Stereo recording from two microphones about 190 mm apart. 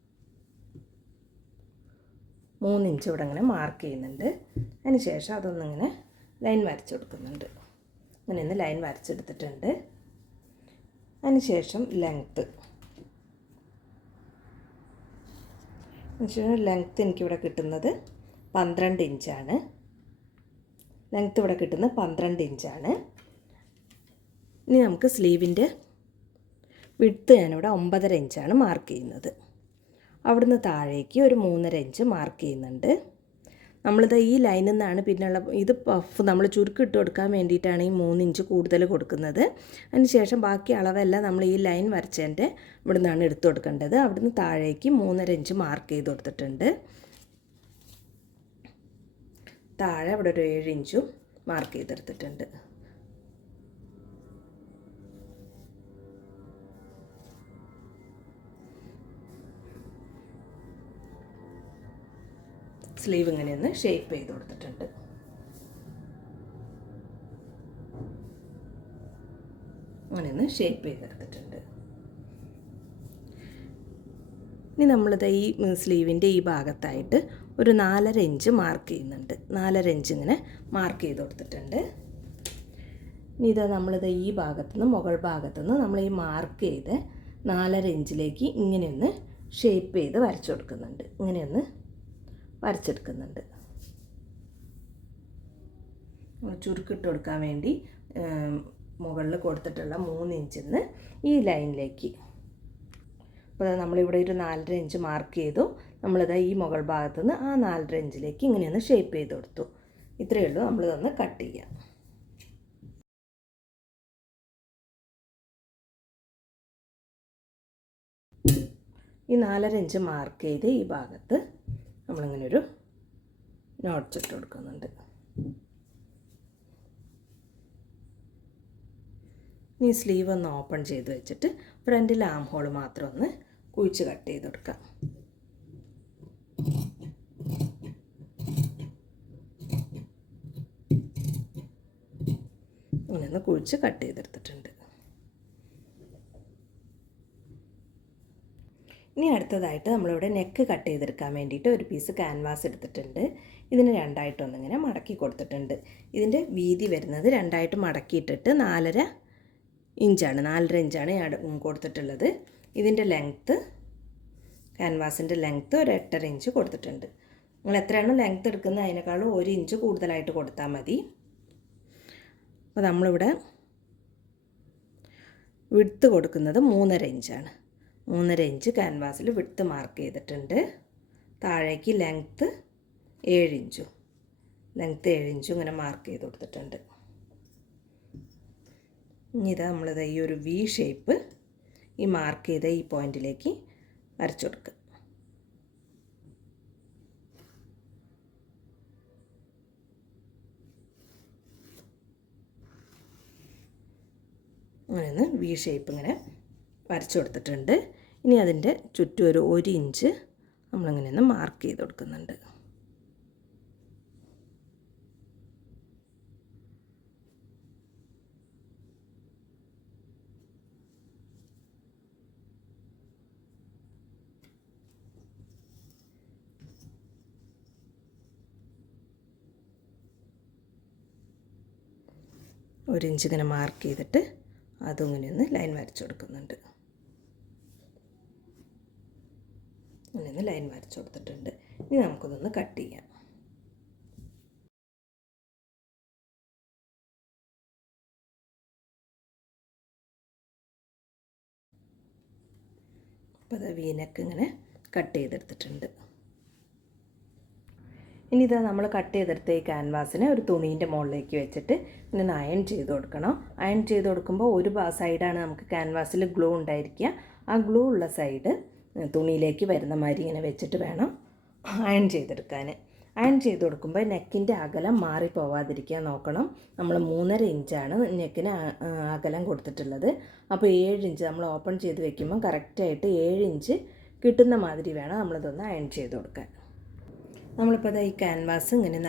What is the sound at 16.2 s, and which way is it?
A woman's voice, 30° left (ahead or behind).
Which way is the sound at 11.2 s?
20° left (ahead or behind).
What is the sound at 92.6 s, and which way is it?
Speech, 10° right (ahead or behind).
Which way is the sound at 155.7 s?
55° left (ahead or behind).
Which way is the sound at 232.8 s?
60° left (ahead or behind).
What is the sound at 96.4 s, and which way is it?
Speech, 60° right (ahead or behind).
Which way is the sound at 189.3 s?
55° left (ahead or behind).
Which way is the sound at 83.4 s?
20° right (ahead or behind).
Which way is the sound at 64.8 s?
10° right (ahead or behind).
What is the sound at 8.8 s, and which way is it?
A woman's voice, 20° left (ahead or behind).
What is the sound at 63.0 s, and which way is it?
Speech, 60° left (ahead or behind).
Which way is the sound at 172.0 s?
55° left (ahead or behind).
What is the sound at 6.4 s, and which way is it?
Speech, 40° right (ahead or behind).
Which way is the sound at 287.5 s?
30° left (ahead or behind).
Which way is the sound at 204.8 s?
55° left (ahead or behind).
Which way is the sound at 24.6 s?
60° left (ahead or behind).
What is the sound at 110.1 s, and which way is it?
A woman's voice, 35° left (ahead or behind).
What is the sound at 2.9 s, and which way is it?
A woman's voice, 15° right (ahead or behind).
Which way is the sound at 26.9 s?
50° left (ahead or behind).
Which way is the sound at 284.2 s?
10° right (ahead or behind).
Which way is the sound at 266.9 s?
10° right (ahead or behind).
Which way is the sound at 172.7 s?
55° left (ahead or behind).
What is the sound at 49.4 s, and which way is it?
Speech, 60° left (ahead or behind).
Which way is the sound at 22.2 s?
30° left (ahead or behind).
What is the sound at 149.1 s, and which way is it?
A woman's voice, 40° left (ahead or behind).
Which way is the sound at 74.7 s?
60° left (ahead or behind).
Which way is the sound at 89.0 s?
25° right (ahead or behind).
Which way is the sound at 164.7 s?
55° left (ahead or behind).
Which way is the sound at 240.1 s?
45° left (ahead or behind).